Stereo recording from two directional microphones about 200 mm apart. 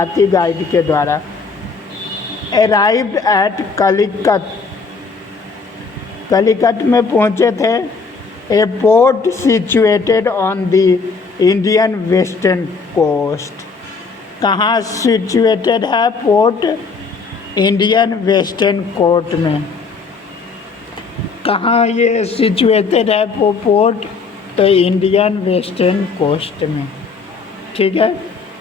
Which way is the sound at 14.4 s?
20° left (ahead or behind).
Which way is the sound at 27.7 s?
30° left (ahead or behind).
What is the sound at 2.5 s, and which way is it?
A woman's voice, 20° left (ahead or behind).